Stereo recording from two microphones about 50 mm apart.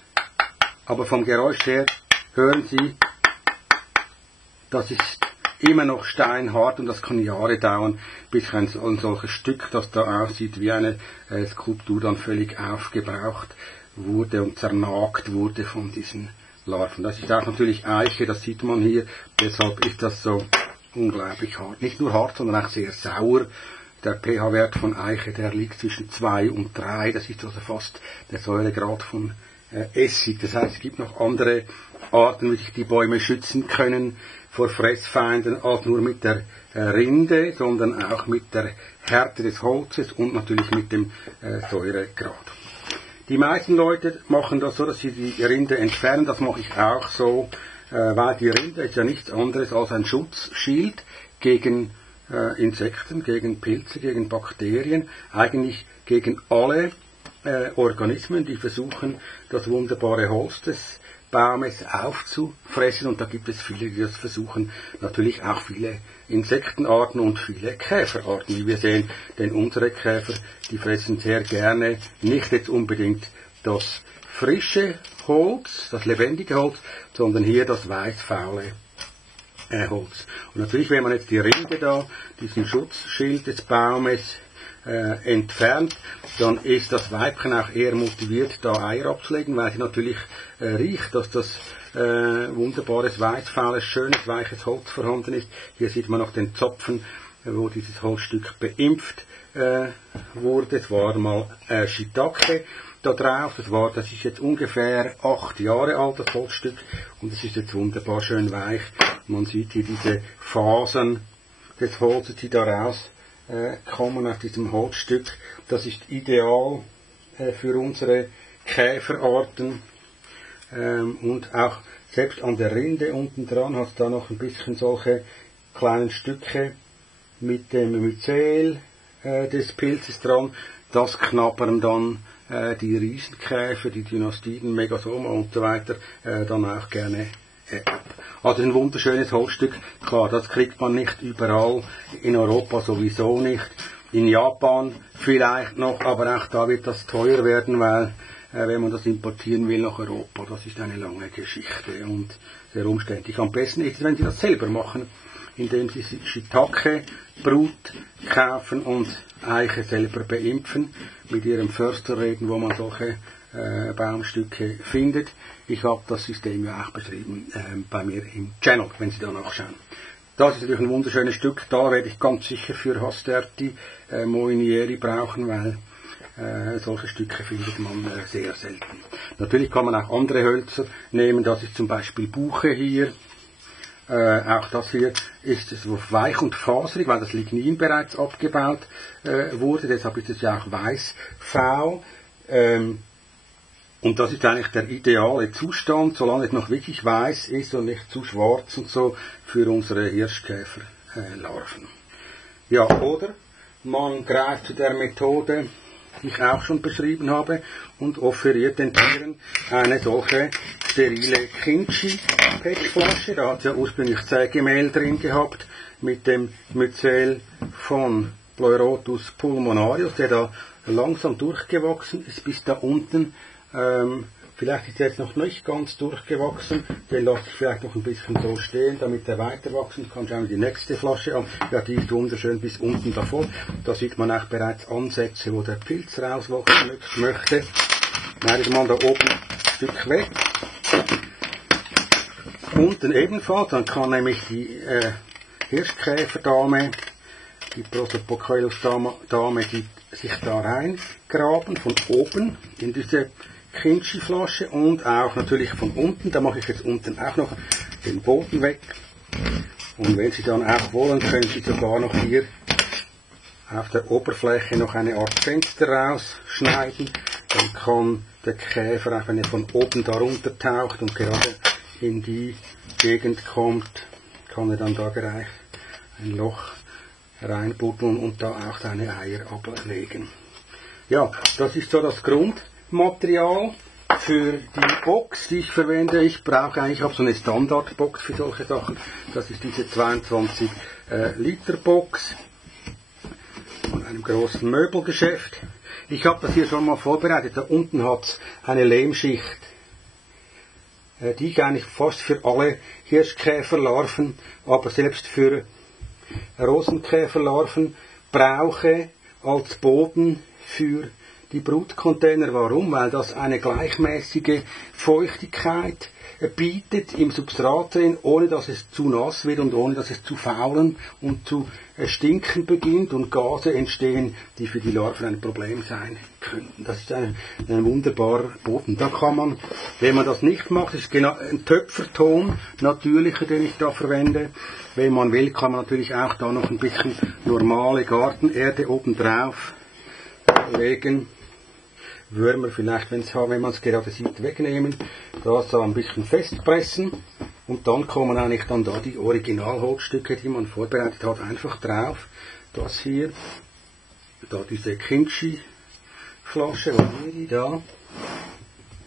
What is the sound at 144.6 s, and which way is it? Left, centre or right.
Speech, right.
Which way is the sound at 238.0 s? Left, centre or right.
Centre.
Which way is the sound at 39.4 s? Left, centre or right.
Centre.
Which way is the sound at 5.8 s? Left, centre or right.
Centre.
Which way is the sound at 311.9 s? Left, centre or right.
Centre.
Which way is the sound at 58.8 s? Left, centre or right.
Right.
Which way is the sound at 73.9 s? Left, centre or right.
Right.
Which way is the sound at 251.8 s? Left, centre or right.
Right.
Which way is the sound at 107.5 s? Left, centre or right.
Right.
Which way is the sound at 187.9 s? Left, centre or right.
Right.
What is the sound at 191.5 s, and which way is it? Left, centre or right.
Speech, centre.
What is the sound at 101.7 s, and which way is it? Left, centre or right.
Speech, right.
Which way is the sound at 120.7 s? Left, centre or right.
Centre.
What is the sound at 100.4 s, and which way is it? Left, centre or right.
Speech, right.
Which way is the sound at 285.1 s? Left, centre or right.
Right.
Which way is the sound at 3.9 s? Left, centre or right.
Right.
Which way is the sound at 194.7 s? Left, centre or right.
Right.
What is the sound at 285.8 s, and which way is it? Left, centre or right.
Speech, centre.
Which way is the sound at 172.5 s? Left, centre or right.
Right.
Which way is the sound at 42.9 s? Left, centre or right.
Centre.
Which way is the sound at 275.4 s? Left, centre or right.
Centre.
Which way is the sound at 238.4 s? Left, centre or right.
Right.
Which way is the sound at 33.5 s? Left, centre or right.
Centre.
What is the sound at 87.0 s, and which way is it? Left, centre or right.
Speech, centre.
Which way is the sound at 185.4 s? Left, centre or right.
Centre.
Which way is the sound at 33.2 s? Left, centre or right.
Right.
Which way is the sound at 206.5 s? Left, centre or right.
Right.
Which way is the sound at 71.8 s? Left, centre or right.
Centre.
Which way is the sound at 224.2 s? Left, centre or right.
Centre.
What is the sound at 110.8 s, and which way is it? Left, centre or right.
Speech, right.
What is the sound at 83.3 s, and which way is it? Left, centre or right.
Speech, centre.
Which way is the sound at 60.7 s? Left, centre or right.
Right.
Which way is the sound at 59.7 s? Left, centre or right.
Centre.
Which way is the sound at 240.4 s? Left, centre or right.
Centre.